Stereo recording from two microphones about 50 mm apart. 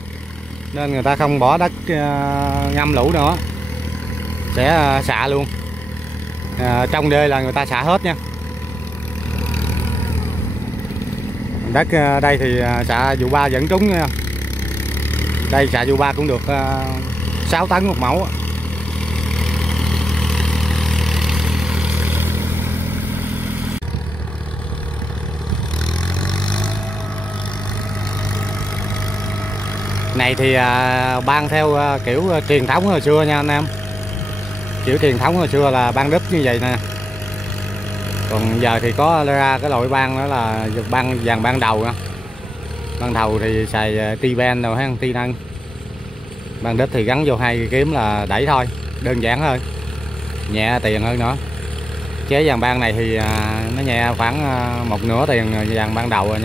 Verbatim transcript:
nên người ta không bỏ đất ngâm lũ nữa, sẽ xạ luôn. À, trong đê là người ta xả hết nha. Đất đây thì xạ vụ ba vẫn trúng nha. Đây xạ vụ ba cũng được sáu tấn một mẫu. Này thì à, ban theo à, kiểu à, truyền thống hồi xưa nha anh em. Kiểu truyền thống hồi xưa là ban đứt như vậy nè. Còn giờ thì có ra cái loại ban đó là ban vàng ban đầu nha. Ban đầu thì xài ti ben rồi ha, ti nâng. Ban đứt thì gắn vô hai cây kiếm là đẩy thôi, đơn giản thôi, nhẹ tiền hơn nữa. Chế vàng ban này thì à, nó nhẹ khoảng à, một nửa tiền vàng ban đầu rồi.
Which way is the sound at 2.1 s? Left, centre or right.
Right.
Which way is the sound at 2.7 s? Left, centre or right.
Right.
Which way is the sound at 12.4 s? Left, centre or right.
Centre.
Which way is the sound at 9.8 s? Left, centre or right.
Left.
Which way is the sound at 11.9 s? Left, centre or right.
Left.